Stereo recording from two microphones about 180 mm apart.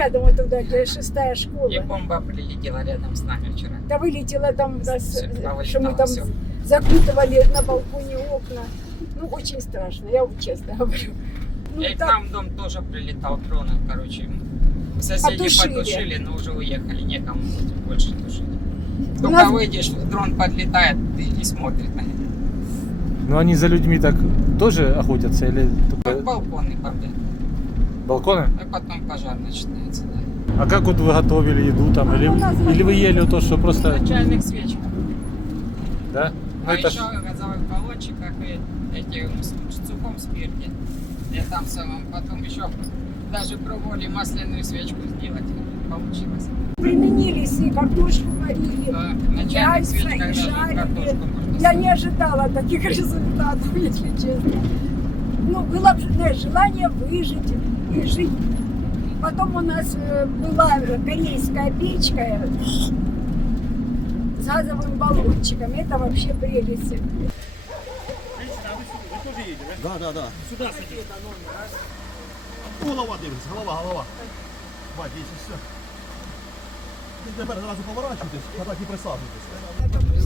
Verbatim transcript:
Я думаю, туда, где шестая школа. И бомба прилетела рядом с нами вчера. Да вылетела там, да, что мы там все закутывали на балконе окна. Ну, очень страшно, я вам честно говорю. Ну, и так... к нам в дом тоже прилетал дрон, короче. Соседи потушили. потушили, но уже уехали, некому больше тушить. Только нас... выйдешь, дрон подлетает и не смотрит на это. Ну они за людьми так тоже охотятся или... Только... Балконы, правда. Балконы? И потом пожар начинается, да. А как вот вы готовили еду там? А или, или вы ели то, что просто... На чайных свечках. Да? А это еще ж... газовых баллончиках и эти в сухом спирте. И там самом потом еще даже пробовали масляную свечку сделать. Получилось. Применились и картошку варили, да, яйца и жарили. Я не ожидала таких результатов, если честно. Ну, было желание выжить и жить. Потом у нас была корейская печка с газовым баллончиком. Это вообще прелесть. Да, да, да. Сюда садись. Голова дивись, голова, голова. Бать, здесь все. Тепер одразу поворачуйтесь, а так і присаджуйтесь.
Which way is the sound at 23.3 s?
20° left (ahead or behind).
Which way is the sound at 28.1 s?
20° left (ahead or behind).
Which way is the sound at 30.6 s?
20° left (ahead or behind).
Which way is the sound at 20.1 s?
5° right (ahead or behind).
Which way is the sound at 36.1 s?
25° left (ahead or behind).